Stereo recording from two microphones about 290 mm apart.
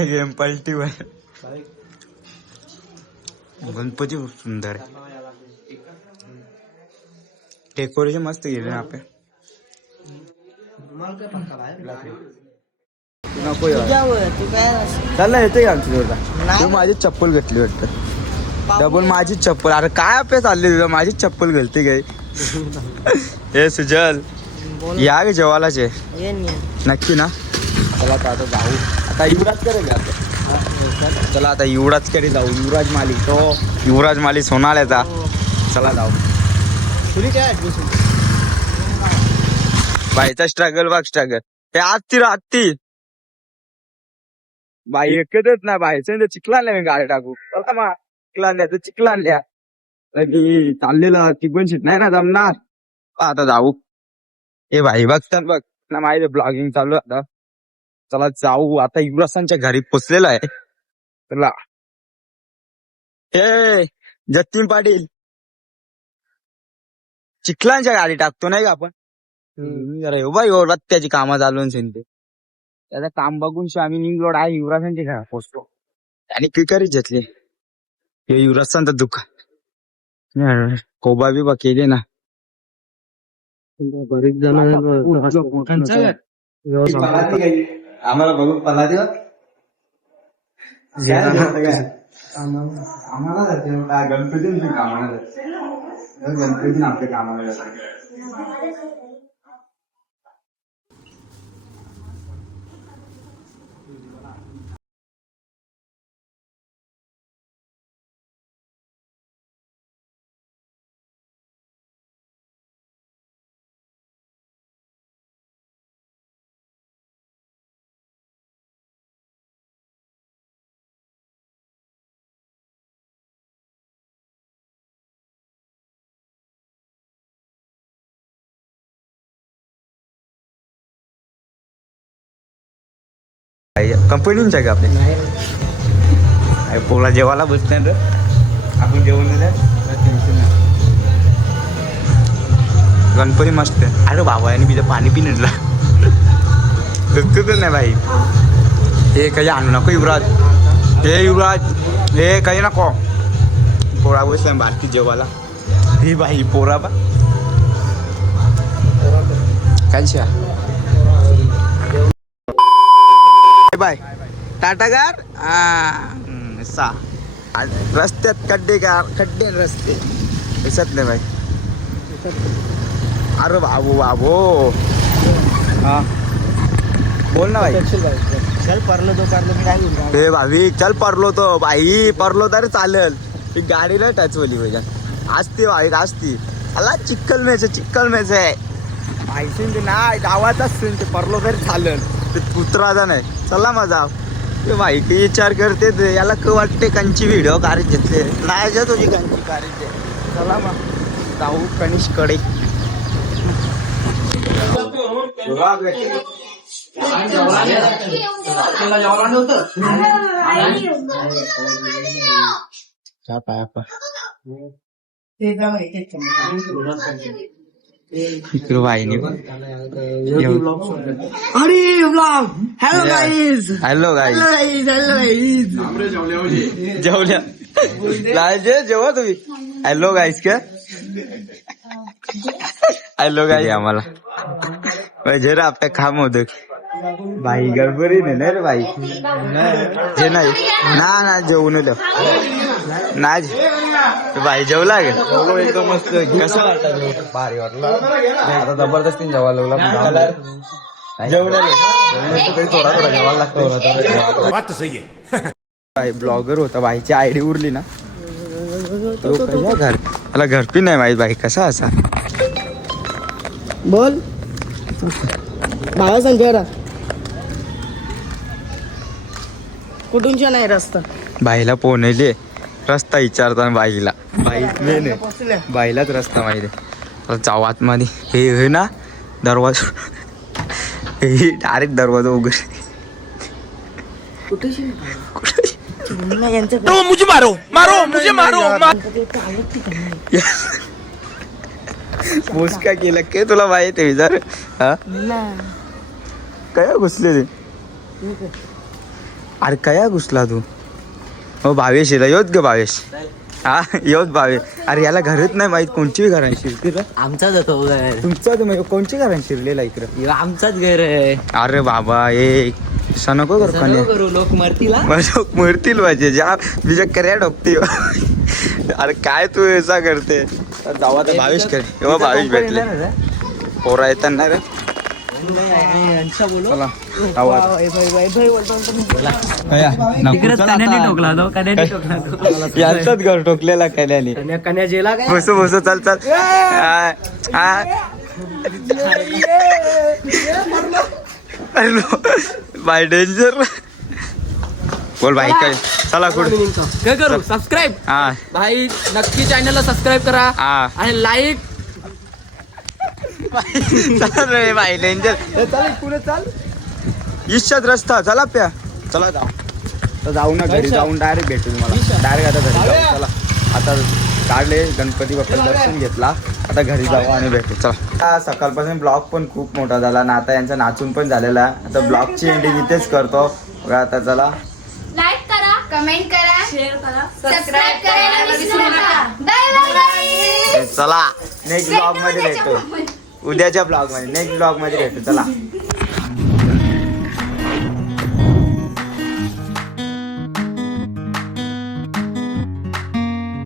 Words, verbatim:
Game पलटी हुआ है। गणपती खूप सुंदर आहे, डेकोरेशन मस्त केलं यहाँ पे। नको चालला येते आमची जोरदार। तू माझी चप्पल घेतली वाटतं, डबल माझी चप्पल। अरे काय आपल्या चालली तुझं, माझी चप्पल घालते काय? हे सुजल या गे जेवायलाच आहे नक्की ना? चला आता जाऊ, आता युवराज करेल आता। चला आता युवराज कडे जाऊ, युवराज माली तो युवराज माली सोनाल्याचा। चला जाऊ। बाईचा स्ट्रगल बघ, स्ट्रगल हे आत्ती राहती बाई एकच ना बाईचं चिखला आणल्या मी गाडी टाकू चिखला आणल्या तर चिखला आणल्या चाललेलं ती पण शिट नाही ना जमणार। आता जाऊ। हे भाई बघतात बघ ना माहिती ब्लॉगिंग चालू आता। चला जाऊ आता, युवराजांच्या घरी पोचलेला आहे। चला हे जतीन पाटील चिखलांच्या गाडी टाकतो नाही का आपण? जरा बाई एवढा त्याची कामं चालून ते त्याचं काम बघून आम्ही निघलो आहे युवराजांच्या घरा पोचतो। आणि पिकरीच घेतली हे युवराजांचं दुकान, कोबा बिबा केले ना बरेच जण। आम्हाला बघून पला देवा आम्हाला गणपती कामाला गणपती आपल्या कामाला कंपनीच आहे का आपल्या पोला जेवायला बसणार आपण जेवण टेन्शन नाही। गणपती मस्त आहे। अरे बाबा आणि बिजा पाणी पिण्यातला तर नाही भाई। हे काही आणू नको युवराज, हे युवराज हे काही नको। पोळा बसला भारती जेवायला ही बाई पोरा बा कालच्या बाय टाटागार सा रस्त्यात खड्डे का खड्डे रस्ते दिसत नाही बाई। अरे बाबू बाबू हा बोल ना भाई। चल परलो तो परलो हे भावी चल परलो तो बाई परलो तर चालेल। ती गाडीला टच होली पाहिजे असती भाई असती अला चिक्कल मेच चिक्कल मेच आहे भाईशी नाही गावातच ते परलो तरी चालेल ते कुत्राचा नाही। चला माझा ते माहिती विचार करते ते याला क वाटते कंची व्हिडिओ काढत घेतले नाही जा तुझी कंची काढते। चला मग जाऊ कनिष्कडे। फिक्र भाई नहीं अरे hello guys hello guys hello guys जेवल्या लाजे जेवा तुम्ही हॅलो गाइस का हॅलो गाइस आम्हाला जरा आपल्या काम होतं भाई गडबडी नाही रे भाई जे नाही ना ना जेवून लो ना भाई जेवला गे एकदम मस्त कसं वाटतं भारी वाटलं आता जबरदस्तीने जेवायला लागला जेवला थोडा थोडा जेवायला लागतो बात सही आहे भाई ब्लॉगर होता भाईची आयडी उरली ना तो कशा घर मला घर पण नाही माहित भाई कसा असा बोल भावा संजयरा कुठूनच्या नाही रस्ता बाईला पोहणले रस्ता विचारता बाईला बाई मेन बाईलाच रस्ता माहिती जाऊ आतमध्ये हे हे ना दरवाजा हे डायरेक्ट दरवाजा उघड कुठे मुझे मारो मारो मुझे मारो मुस्का केला काय तुला माहिती आहे विचार हा काय घुसले ते अरे कया घुसला तू हो भावेश येला योच ग भावेश हा योच भावेश अरे याला घरच नाही माहित कोणची घरांनी शिरते रे आमचाच होतो तुमचाच म्हणजे कोणची घरांनी शिरलेला इकडे आमचाच घर आहे अरे बाबा एक सा नको करू लोक मरतील लोक मरतील माझे ज्या तुझ्या कर्या डोकते अरे काय तू असा करते जावा तर भावेश कर एव्हा भावेश भेटले पोरा येतात ना रे यांचाच घर ठोकलेला कन्यानी कन्या जेला बसू बसू चल चल बाय डेंजर बोल भाई काय चला काय करू सबस्क्राईब हा भाई नक्की चॅनलला सबस्क्राईब करा आणि लाईक चला रे भाई डेंजर चल पुढे चल इच्छाच रस्ता चला प्या चला जाऊ तर जाऊ ना घरी जाऊन डायरेक्ट भेटू मला डायरेक्ट आता घरी जाऊ चला आता काढले गणपती बाप्पाचं दर्शन घेतला आता घरी जाऊ आणि भेटू चला सकाळपासून ब्लॉग पण खूप मोठा झाला ना आता यांचा नाचून पण झालेला आता ब्लॉगची एंडिंग इथेच करतो आता चला लाईक करा कमेंट करा शेअर करा सबस्क्राइब करायला विसरू नका बाय बाय चला नेक्स्ट ब्लॉग मध्ये भेटू उद्याच्या ब्लॉग मध्ये नेक्स्ट ब्लॉग मध्ये भेटू चला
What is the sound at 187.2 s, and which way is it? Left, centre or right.
Speech, centre.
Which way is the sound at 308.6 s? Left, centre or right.
Centre.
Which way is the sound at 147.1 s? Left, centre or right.
Centre.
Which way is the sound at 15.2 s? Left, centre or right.
Centre.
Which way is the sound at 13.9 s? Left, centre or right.
Centre.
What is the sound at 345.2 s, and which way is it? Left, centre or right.
Speech, centre.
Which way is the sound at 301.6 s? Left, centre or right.
Centre.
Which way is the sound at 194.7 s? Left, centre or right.
Centre.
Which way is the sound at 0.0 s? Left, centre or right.
Centre.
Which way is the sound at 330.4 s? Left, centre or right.
Centre.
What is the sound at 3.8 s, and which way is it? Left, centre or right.
Speech, centre.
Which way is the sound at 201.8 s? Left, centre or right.
Centre.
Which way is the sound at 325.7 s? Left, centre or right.
Left.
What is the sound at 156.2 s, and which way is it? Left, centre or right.
A man's voice, right.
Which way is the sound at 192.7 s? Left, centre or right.
Centre.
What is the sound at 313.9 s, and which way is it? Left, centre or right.
Speech, right.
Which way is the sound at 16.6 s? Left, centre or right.
Centre.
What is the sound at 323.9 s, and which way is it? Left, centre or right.
Speech, centre.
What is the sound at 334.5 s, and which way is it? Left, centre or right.
Speech, centre.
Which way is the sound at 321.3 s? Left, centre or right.
Right.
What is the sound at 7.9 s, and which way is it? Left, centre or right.
Speech, centre.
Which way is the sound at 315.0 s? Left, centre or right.
Centre.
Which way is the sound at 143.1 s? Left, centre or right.
Centre.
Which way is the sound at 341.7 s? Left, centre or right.
Centre.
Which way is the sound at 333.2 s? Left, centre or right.
Centre.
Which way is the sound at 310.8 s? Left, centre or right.
Centre.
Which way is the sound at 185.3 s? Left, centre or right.
Centre.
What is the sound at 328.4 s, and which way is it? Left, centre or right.
A man's voice, left.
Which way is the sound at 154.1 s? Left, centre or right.
Centre.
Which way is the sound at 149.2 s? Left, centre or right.
Centre.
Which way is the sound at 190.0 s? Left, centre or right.
Centre.